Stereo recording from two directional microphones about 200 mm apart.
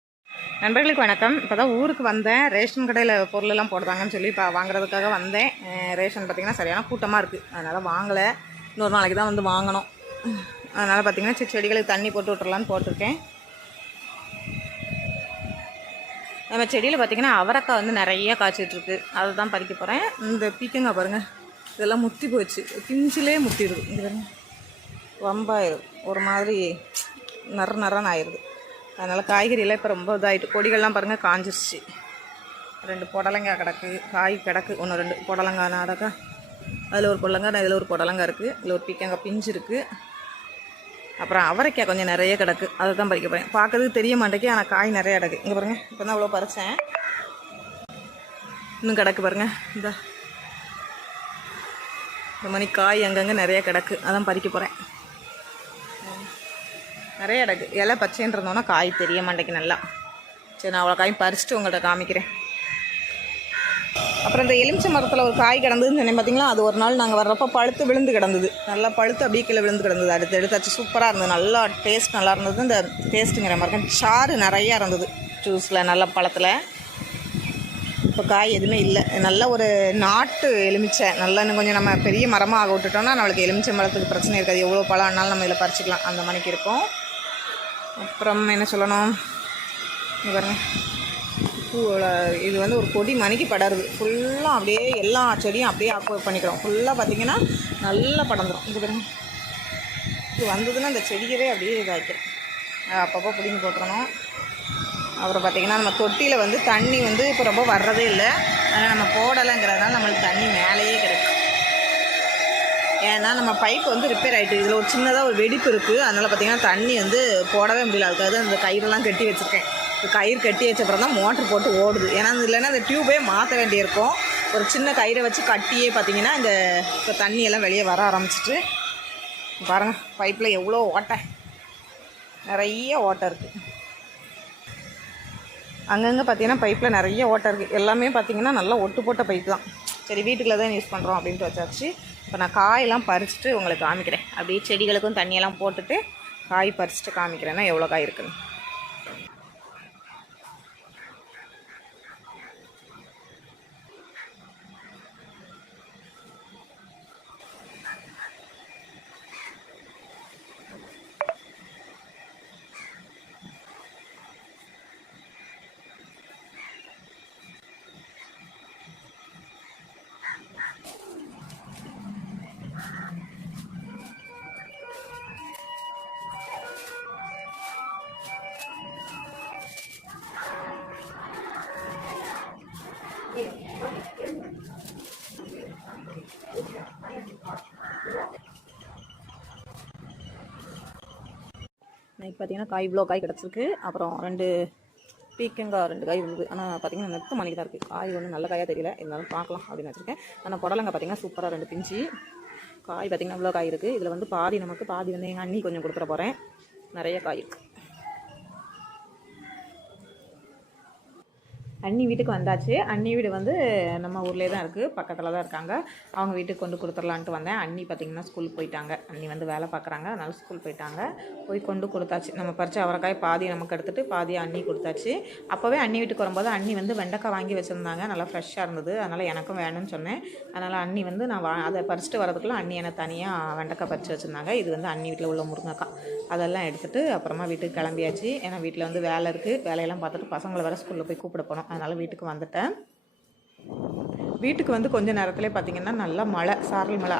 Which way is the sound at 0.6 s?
5° left (ahead or behind).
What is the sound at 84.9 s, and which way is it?
A man's voice, centre (ahead or behind).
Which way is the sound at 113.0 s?
5° left (ahead or behind).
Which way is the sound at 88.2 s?
10° right (ahead or behind).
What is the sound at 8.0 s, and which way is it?
A man's voice, 15° left (ahead or behind).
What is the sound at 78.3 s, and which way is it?
A man's voice, 15° right (ahead or behind).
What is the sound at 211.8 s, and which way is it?
Speech, 10° right (ahead or behind).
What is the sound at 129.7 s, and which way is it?
A woman's voice, 5° right (ahead or behind).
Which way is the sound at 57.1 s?
Centre (ahead or behind).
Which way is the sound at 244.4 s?
Centre (ahead or behind).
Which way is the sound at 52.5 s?
5° right (ahead or behind).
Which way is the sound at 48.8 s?
20° left (ahead or behind).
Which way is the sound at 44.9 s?
5° right (ahead or behind).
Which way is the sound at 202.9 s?
5° right (ahead or behind).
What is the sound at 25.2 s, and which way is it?
Speech, 10° right (ahead or behind).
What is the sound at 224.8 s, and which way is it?
Speech, centre (ahead or behind).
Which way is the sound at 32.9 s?
10° right (ahead or behind).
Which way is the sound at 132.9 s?
15° right (ahead or behind).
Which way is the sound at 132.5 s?
Centre (ahead or behind).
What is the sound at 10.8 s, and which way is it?
A woman's voice, 5° left (ahead or behind).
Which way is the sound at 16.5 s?
Centre (ahead or behind).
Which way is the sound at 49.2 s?
Centre (ahead or behind).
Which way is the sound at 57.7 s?
15° left (ahead or behind).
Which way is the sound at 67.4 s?
15° left (ahead or behind).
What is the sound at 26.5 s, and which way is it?
Speech, 5° right (ahead or behind).